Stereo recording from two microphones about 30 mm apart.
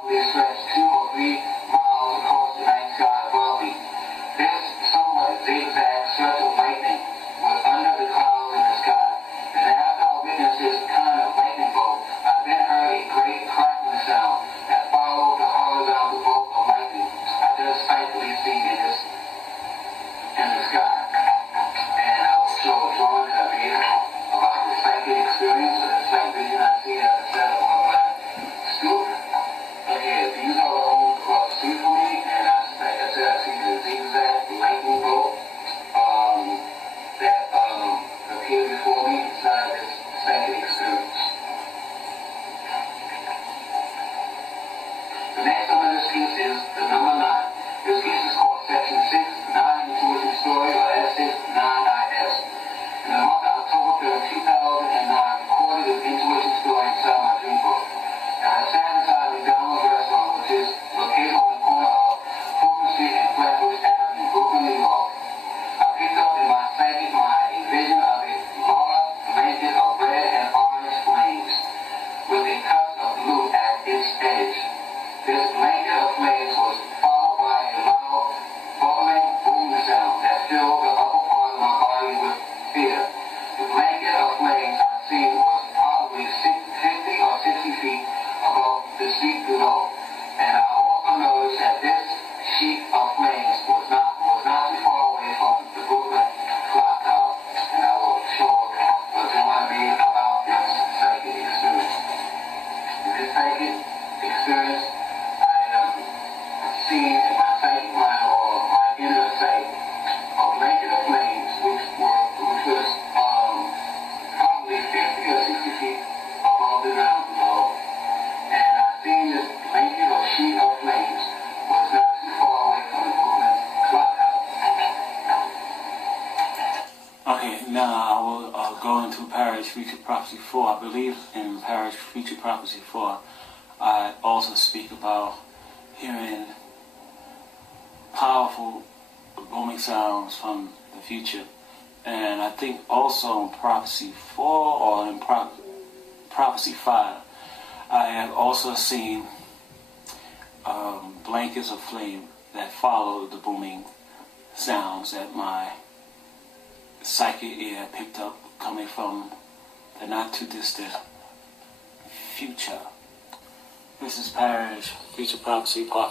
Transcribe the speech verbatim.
Distress two or three miles across the night sky above me. This somewhat zigzag stretch of lightning was under the clouds in the sky, and after I witnessed this kind of lightning bolt, I then heard a great cracking sound that followed the horizontal bolt of lightning I just cyclically seen in this in the sky. And I will show a drawing that I made about the psychic experience or the sight vision I see as a set of my scoop. Okay, these are the old uh, see for me, and I, like I said, I see the zigzag lightning bolt um, that um, appeared before me inside this psychic experience. The next number in this piece is the number nine. This piece is called Section six nine Intuitive Story, or S six nine I S. In the month of October third, two thousand nine, I recorded this intuition story inside my dream book. Now, I sat inside a McDonald's restaurant, which is located on the corner of Fulton Street and Flatbush Avenue, Brooklyn, New York. I picked up in my psychic mind a vision of a large blanket of red and orange flames with a touch of blue at its edge. This blanket of flames was followed by a loud, bubbling booming sound that filled the upper part of my body with fear. The blanket of flames I see was probably fifty or sixty feet above the street below, and I also noticed that this sheet of flames was not was not too far away from the Brooklyn clock tower, and I will show what I made about this psychic experience. In this psychic experience, I am seeing in my psychic mind or my inner sight a blanket of flames which were which was um, probably fifty or sixty feet above the ground below. And I seen this blanket or sheet of flames was not too far away from the Brooklyn clock house. Okay, now I will uh, go into Parish Future Prophecy four. I believe in Parish Future Prophecy four. I also speak about hearing powerful booming sounds from the future. And I think also in Prophecy four or in Pro Prophecy five, I have also seen um, blankets of flame that follow the booming sounds that my psychic ear picked up coming from the not too distant future. This is Parish Future Prophecy Part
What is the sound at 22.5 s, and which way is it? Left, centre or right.
Synthetic singing, centre.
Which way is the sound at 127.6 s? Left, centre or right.
Left.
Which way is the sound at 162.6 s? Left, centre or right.
Centre.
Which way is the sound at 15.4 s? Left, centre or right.
Centre.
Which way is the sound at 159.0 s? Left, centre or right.
Centre.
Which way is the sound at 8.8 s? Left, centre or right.
Centre.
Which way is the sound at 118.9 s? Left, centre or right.
Centre.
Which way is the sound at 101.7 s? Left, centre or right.
Left.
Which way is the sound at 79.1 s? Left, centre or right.
Centre.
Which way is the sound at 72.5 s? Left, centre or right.
Centre.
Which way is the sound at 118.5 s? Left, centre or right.
Centre.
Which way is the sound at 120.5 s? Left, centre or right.
Centre.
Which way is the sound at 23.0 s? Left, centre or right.
Centre.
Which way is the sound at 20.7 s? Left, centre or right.
Centre.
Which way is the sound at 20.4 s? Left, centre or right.
Left.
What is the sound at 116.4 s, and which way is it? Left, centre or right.
Music, centre.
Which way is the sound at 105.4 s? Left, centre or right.
Centre.